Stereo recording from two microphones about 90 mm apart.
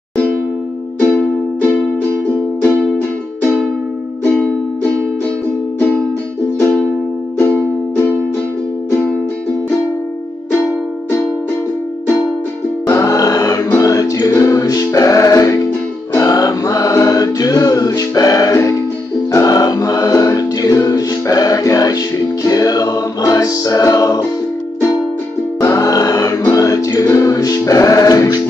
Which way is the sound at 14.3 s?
40° left (ahead or behind).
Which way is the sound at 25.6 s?
40° left (ahead or behind).